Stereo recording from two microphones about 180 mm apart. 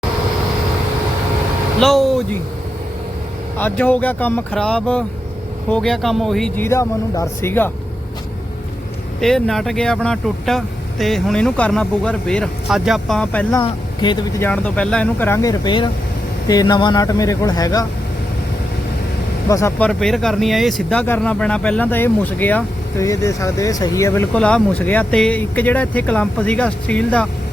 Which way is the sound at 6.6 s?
15° left (ahead or behind).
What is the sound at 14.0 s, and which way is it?
Speech, 25° left (ahead or behind).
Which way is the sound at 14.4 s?
10° left (ahead or behind).